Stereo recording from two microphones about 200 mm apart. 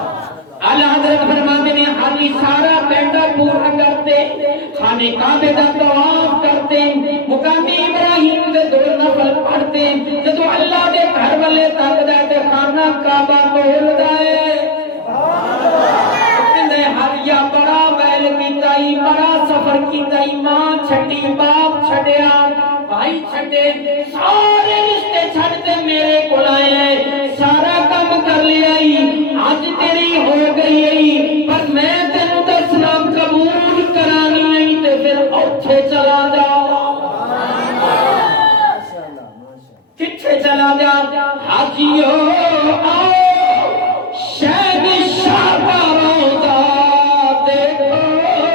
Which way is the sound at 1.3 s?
55° right (ahead or behind).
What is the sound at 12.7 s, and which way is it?
Mantra, 55° right (ahead or behind).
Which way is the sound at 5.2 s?
55° right (ahead or behind).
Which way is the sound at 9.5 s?
55° right (ahead or behind).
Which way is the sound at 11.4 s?
55° right (ahead or behind).